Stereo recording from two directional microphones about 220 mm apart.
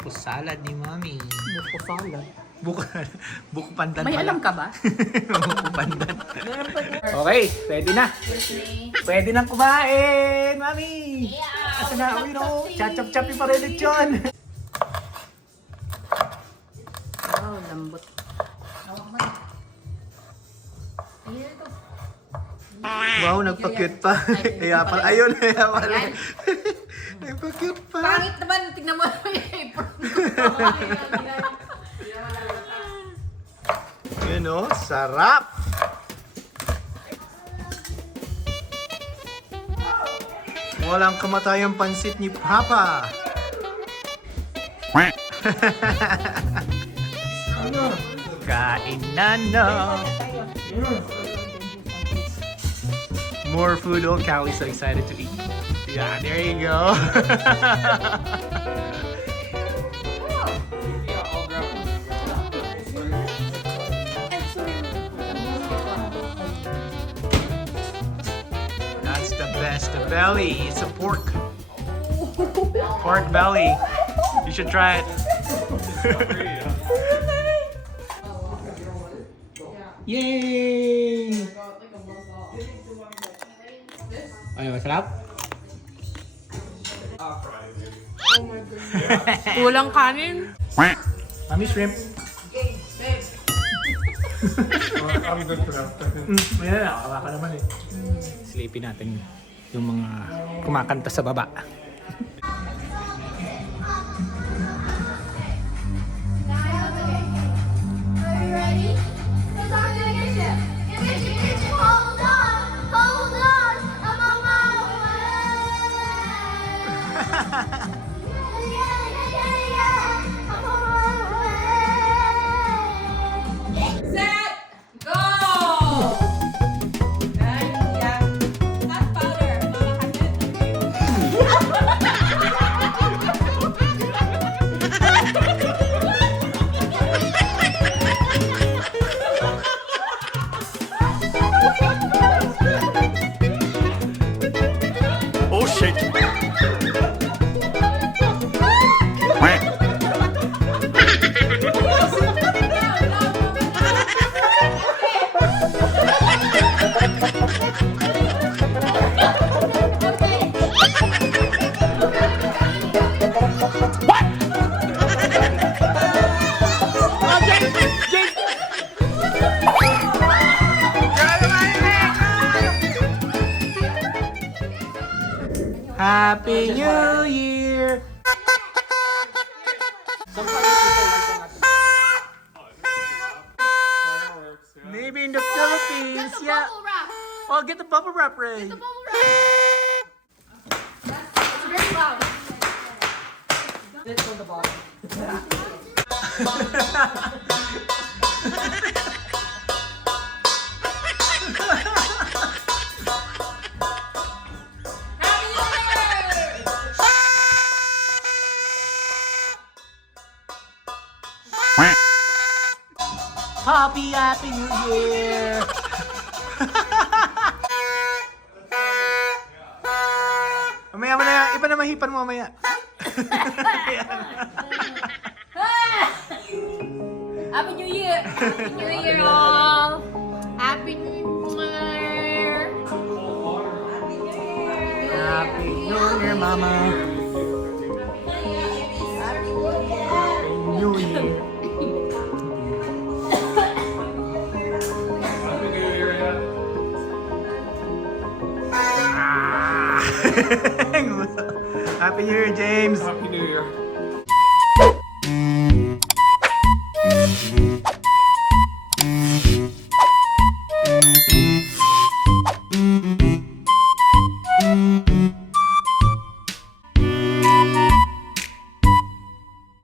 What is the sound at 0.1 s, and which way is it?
A woman's voice, 5° right (ahead or behind).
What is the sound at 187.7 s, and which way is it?
A woman's voice, 10° right (ahead or behind).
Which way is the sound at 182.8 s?
Centre (ahead or behind).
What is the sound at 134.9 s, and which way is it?
Music, centre (ahead or behind).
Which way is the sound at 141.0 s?
Centre (ahead or behind).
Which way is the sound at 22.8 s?
Centre (ahead or behind).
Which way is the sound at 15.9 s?
5° right (ahead or behind).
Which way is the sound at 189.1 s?
35° right (ahead or behind).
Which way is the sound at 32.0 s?
5° right (ahead or behind).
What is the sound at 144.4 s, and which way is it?
Music, centre (ahead or behind).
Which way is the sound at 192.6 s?
Centre (ahead or behind).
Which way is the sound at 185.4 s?
Centre (ahead or behind).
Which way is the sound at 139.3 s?
Centre (ahead or behind).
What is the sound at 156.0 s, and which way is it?
Music, centre (ahead or behind).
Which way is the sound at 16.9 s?
5° right (ahead or behind).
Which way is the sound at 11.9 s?
5° right (ahead or behind).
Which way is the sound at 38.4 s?
Centre (ahead or behind).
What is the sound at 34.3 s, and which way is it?
Chopping, centre (ahead or behind).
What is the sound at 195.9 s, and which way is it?
Music, centre (ahead or behind).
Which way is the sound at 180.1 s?
20° left (ahead or behind).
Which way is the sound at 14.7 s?
5° right (ahead or behind).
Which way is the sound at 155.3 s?
15° right (ahead or behind).